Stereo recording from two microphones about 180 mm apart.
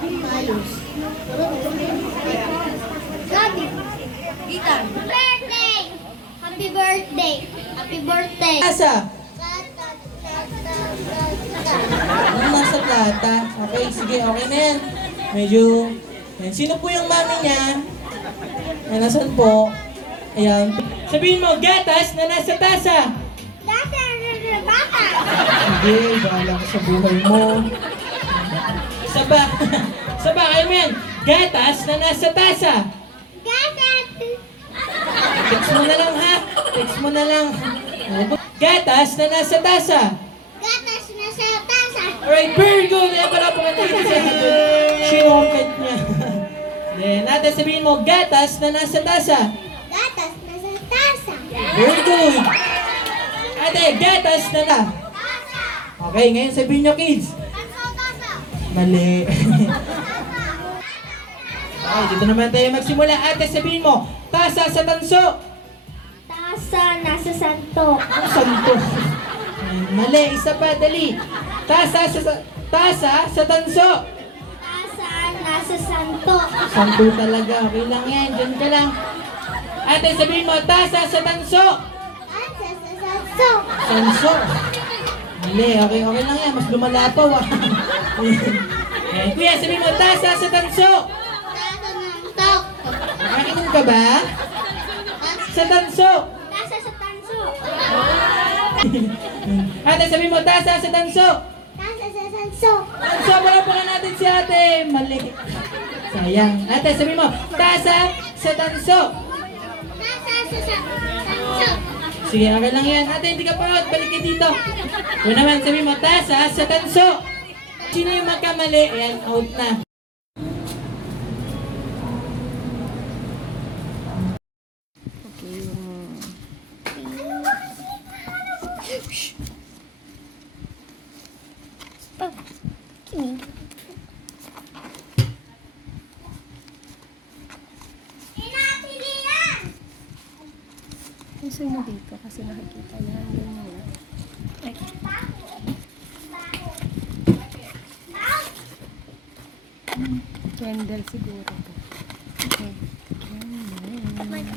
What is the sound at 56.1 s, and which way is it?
Speech, 60° left (ahead or behind).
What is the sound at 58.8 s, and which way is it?
Speech, 60° left (ahead or behind).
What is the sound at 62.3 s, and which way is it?
Speech, 70° left (ahead or behind).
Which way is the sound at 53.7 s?
65° left (ahead or behind).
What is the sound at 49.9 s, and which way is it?
Children playing, 65° left (ahead or behind).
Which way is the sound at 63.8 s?
65° left (ahead or behind).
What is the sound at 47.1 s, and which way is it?
Speech, 65° left (ahead or behind).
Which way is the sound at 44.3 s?
65° left (ahead or behind).